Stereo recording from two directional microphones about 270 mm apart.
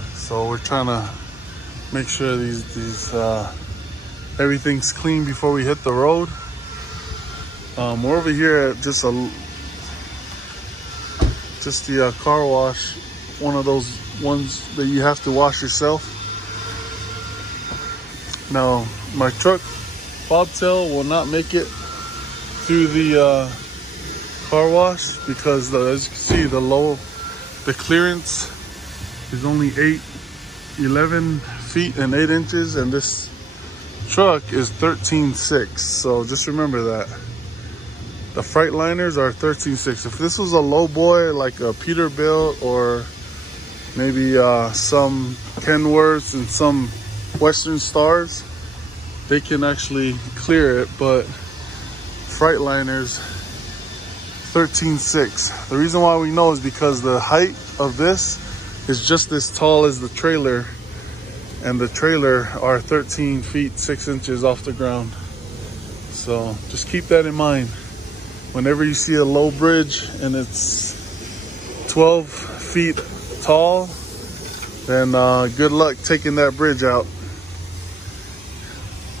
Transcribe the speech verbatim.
So we're trying to make sure these, these uh, everything's clean before we hit the road. Um, we're over here at just a, just the uh, car wash, one of those ones that you have to wash yourself. Now, my truck bobtail will not make it through the uh, car wash because, the, as you can see, the low, the clearance is only eight, eleven feet and eight inches, and this truck is thirteen six. So just remember that. The Freightliners are thirteen six. If this was a low boy like a Peterbilt or maybe uh, some Kenworths and some Western Stars, they can actually clear it, but Freightliners thirteen six. The reason why we know is because the height of this is just as tall as the trailer, and the trailer are thirteen feet six inches off the ground. So just keep that in mind. Whenever you see a low bridge and it's twelve feet tall, then uh, good luck taking that bridge out.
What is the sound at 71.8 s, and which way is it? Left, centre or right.
Speech, centre.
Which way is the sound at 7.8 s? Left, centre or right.
Centre.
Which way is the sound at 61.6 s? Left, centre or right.
Centre.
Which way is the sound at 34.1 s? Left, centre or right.
Centre.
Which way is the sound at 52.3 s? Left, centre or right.
Centre.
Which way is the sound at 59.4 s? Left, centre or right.
Centre.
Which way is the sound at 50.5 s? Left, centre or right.
Centre.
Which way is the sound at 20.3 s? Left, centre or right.
Left.